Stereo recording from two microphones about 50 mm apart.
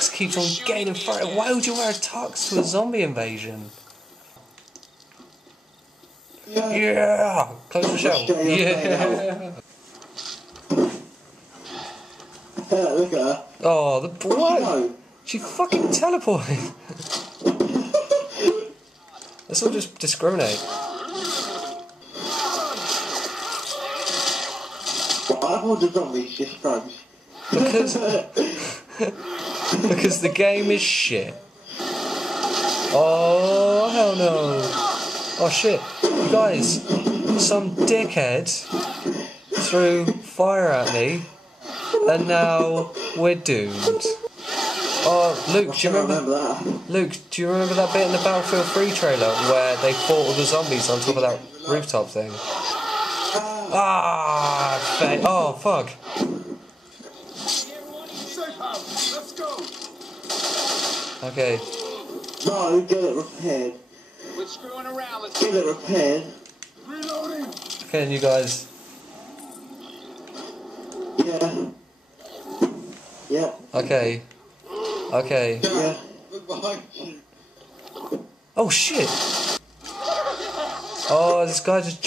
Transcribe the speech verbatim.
Keeps on gaining fire. Why would you wear a tux to a zombie invasion? Yeah! yeah. Close the shell. Yeah! Yeah, look at her. Oh, the what? She fucking teleported. Let's all just discriminate. Why all the zombies just froze? Because because the game is shit. Oh hell no! Oh shit! You guys, some dickhead threw fire at me, and now we're doomed. Oh, Luke, do you remember? remember that. Luke, do you remember that bit in the Battlefield three trailer where they fought all the zombies on top of that rooftop thing? Ah, fa oh fuck! Okay. No, get it repaired. We're screwing around. Let's get it repaired. Reloading. Okay, and you guys. Yeah. Yeah. Okay. Okay. Yeah. Look behind you. Oh shit! Oh, this guy just.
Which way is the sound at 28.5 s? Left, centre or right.
Centre.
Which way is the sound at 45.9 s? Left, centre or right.
Centre.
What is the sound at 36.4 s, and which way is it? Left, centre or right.
Speech, centre.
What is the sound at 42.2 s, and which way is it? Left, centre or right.
Speech, centre.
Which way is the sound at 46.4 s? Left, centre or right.
Centre.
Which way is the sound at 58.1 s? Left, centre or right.
Centre.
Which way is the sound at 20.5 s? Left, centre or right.
Centre.